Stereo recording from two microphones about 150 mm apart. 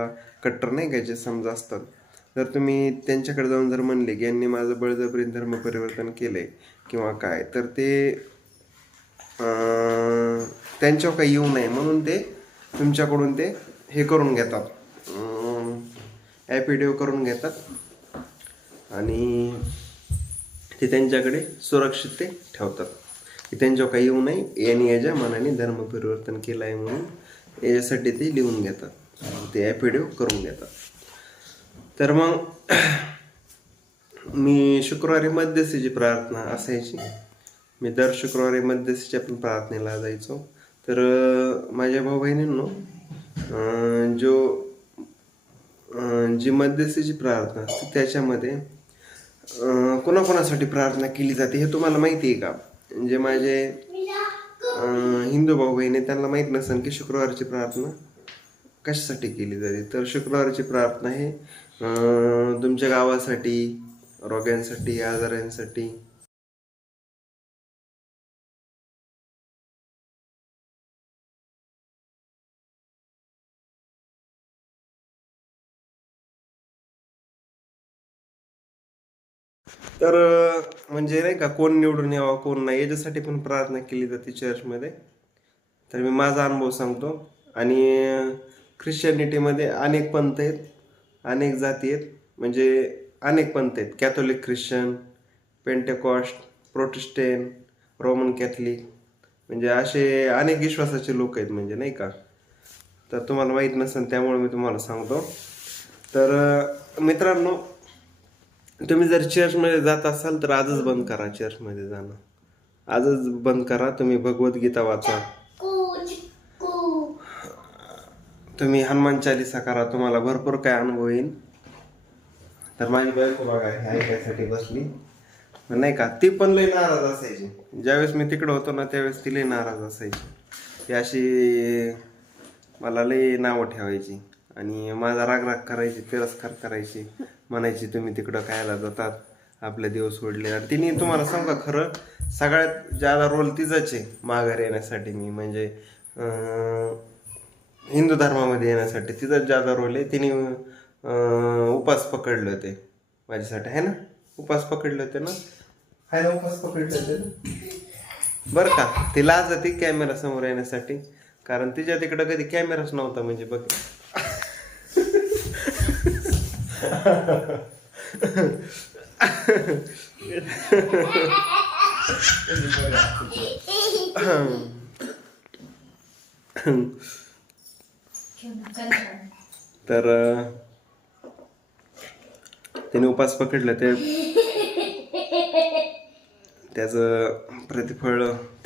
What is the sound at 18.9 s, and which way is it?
Speech, 5° right (ahead or behind).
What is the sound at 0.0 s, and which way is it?
Speech, 5° right (ahead or behind).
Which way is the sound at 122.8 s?
5° left (ahead or behind).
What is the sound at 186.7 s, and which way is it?
Speech, 5° right (ahead or behind).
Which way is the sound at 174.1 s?
10° right (ahead or behind).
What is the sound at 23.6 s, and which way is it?
Speech, centre (ahead or behind).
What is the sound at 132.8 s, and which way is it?
Speech, 15° right (ahead or behind).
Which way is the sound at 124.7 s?
20° left (ahead or behind).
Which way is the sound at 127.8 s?
5° right (ahead or behind).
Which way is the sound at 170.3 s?
5° right (ahead or behind).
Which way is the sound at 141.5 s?
Centre (ahead or behind).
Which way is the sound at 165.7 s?
5° left (ahead or behind).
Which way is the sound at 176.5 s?
Centre (ahead or behind).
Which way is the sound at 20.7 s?
Centre (ahead or behind).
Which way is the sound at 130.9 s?
5° right (ahead or behind).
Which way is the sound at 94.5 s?
Centre (ahead or behind).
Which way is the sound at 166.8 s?
15° left (ahead or behind).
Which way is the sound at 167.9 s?
5° left (ahead or behind).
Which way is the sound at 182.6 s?
5° right (ahead or behind).